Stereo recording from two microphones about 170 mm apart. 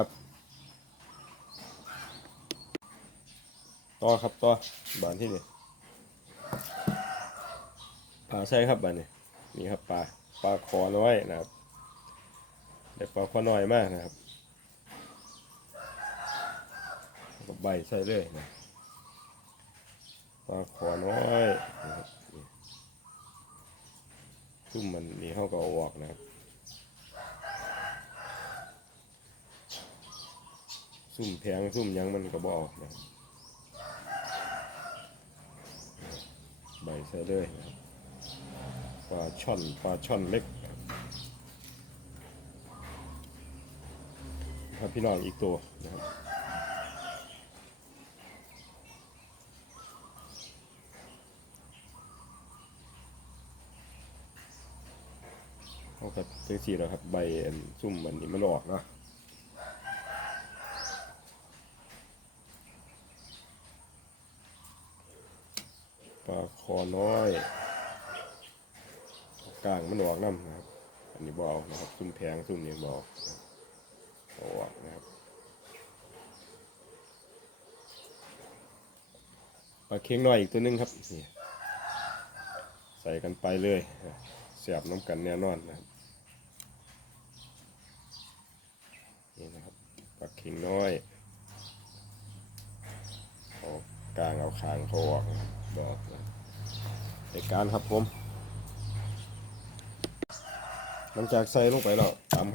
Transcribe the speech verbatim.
ต่อครับต่อบานที่นี่ปลาใช่ครับบานนี้นี่ครับปลาปลาคอน้อยนะครับแต่ปลาคอน้อยมากนะครับกับใบใส่เลยนะปลาคอน้อยนะครับซุ่มมันนี่เขาก็ออกนะครับซุ่มแพงซุ่มยังมันก็บ่ออกนะครับใบใส่เลยนะครับปลาช่อนปลาช่อนเล็กครับพี่น้องอีกตัวนะครับเขากับเจ๊สีแล้วครับใบซุ่มมันนี่มันออกเนาะปลาคอน้อยกลางมันออกน้ำนะครับอันนี้บ่อนะครับซุ่มแพงซุ่มนี้บ่อออกนะครับปลาเค็งน้อยอีกตัวนึงครับนี่ใส่กันไปเลยเสียบน้ำกันแน่นอนนะครับนี่นะครับปลาเค็งน้อยเอากลางเอาคางเขาออกบ่อในการครับผมหลังจากใส่ลงไปแล้วตาม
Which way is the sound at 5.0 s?
70° left (ahead or behind).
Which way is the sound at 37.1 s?
70° left (ahead or behind).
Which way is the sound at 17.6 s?
70° left (ahead or behind).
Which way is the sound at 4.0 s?
40° left (ahead or behind).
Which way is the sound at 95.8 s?
90° left.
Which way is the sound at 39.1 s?
60° left (ahead or behind).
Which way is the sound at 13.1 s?
55° left (ahead or behind).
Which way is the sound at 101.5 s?
55° left (ahead or behind).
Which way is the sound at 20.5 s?
60° left (ahead or behind).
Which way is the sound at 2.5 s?
75° right (ahead or behind).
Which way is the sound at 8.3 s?
60° left (ahead or behind).